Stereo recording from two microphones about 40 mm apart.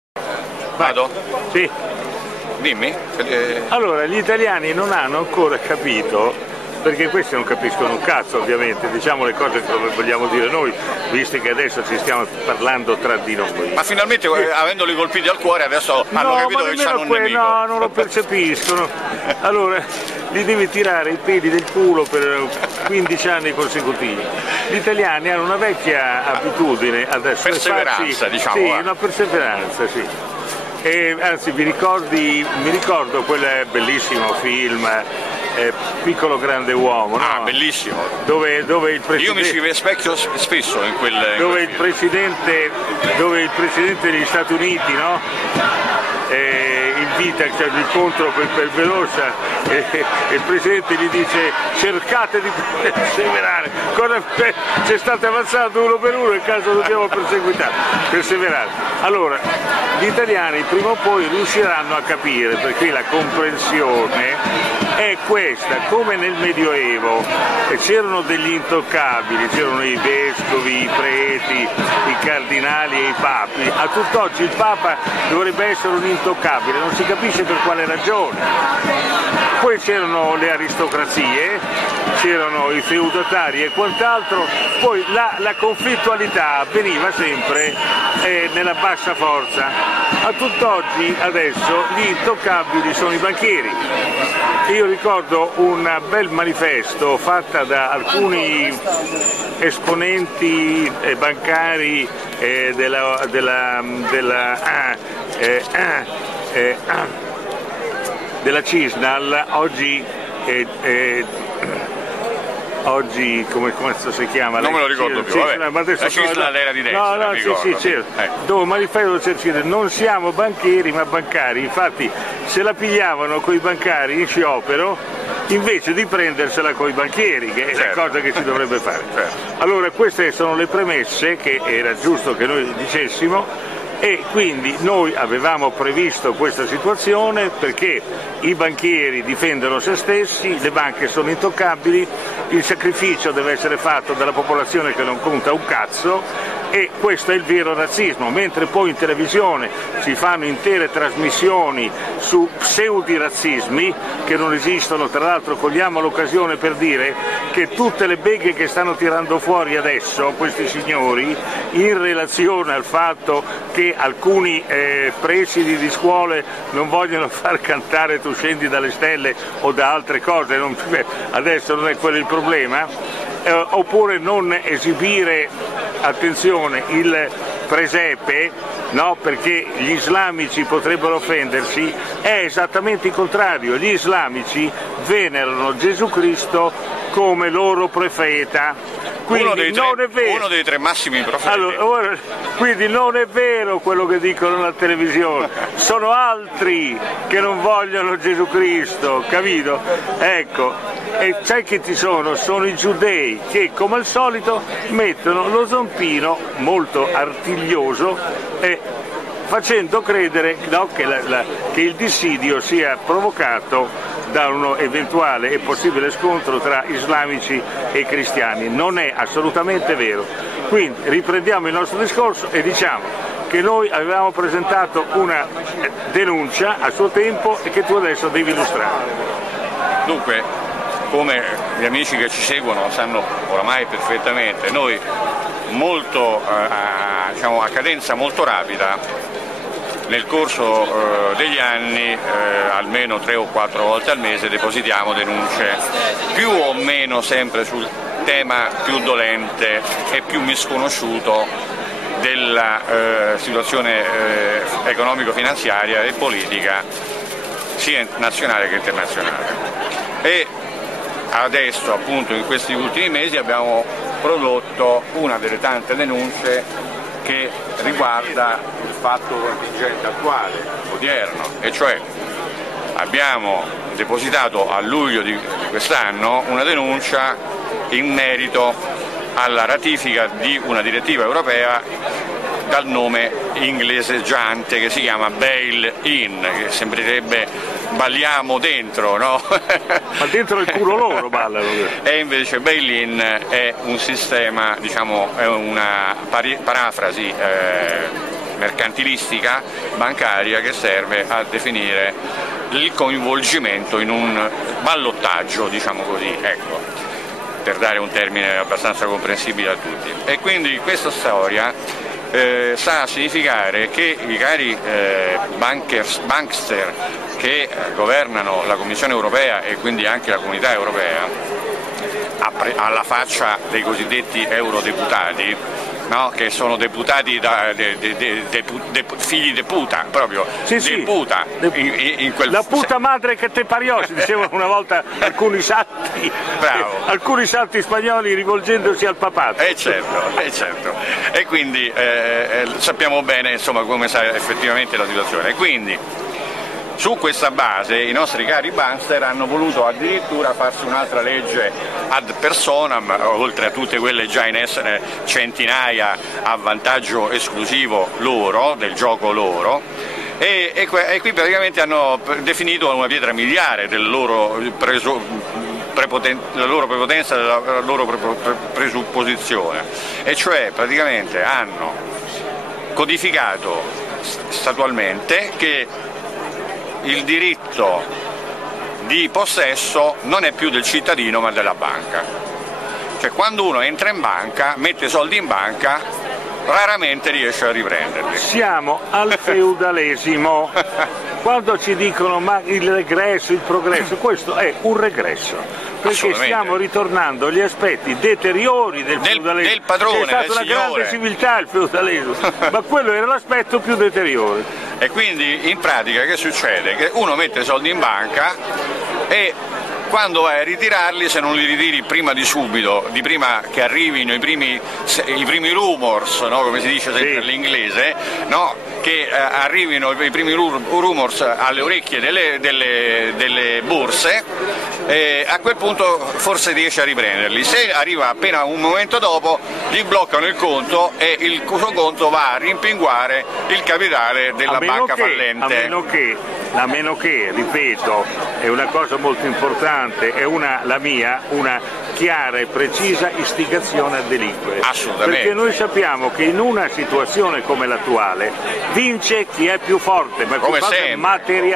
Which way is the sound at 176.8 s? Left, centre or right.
Left.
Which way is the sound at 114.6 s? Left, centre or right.
Centre.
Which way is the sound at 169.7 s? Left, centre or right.
Left.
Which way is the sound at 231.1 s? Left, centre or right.
Centre.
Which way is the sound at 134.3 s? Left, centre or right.
Left.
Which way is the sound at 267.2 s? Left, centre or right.
Left.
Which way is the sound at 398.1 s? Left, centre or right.
Left.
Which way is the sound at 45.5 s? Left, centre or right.
Centre.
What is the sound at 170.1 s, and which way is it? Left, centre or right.
A man's voice, centre.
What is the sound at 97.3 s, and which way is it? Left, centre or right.
Speech, centre.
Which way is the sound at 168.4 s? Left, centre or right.
Left.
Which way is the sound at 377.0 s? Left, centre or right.
Centre.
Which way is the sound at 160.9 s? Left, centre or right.
Centre.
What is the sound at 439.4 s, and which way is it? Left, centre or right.
Speech, centre.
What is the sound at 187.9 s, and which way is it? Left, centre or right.
A man's voice, left.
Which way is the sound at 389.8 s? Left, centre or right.
Centre.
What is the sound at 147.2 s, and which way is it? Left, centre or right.
Speech, left.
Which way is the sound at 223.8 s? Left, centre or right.
Centre.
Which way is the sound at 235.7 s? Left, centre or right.
Centre.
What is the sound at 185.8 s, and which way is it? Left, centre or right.
Speech, left.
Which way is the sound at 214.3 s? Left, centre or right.
Left.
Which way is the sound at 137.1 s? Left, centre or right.
Centre.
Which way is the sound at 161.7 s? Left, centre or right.
Left.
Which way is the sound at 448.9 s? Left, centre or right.
Left.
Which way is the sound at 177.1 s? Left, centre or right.
Centre.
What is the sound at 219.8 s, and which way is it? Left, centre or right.
Speech, left.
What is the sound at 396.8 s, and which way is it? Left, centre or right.
Speech, left.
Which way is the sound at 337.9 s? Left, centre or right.
Left.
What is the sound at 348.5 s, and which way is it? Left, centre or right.
A man's voice, left.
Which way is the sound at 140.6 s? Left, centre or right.
Left.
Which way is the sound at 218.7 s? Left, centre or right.
Left.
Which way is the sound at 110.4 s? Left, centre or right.
Left.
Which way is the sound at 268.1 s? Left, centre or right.
Left.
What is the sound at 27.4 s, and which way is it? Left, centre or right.
Speech, centre.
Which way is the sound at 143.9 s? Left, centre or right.
Centre.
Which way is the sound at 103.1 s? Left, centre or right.
Centre.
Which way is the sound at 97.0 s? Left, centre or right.
Left.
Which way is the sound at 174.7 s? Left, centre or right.
Left.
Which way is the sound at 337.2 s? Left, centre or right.
Left.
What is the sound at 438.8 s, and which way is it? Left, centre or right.
Speech, centre.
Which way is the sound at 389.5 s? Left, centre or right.
Centre.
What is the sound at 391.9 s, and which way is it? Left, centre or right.
Speech, left.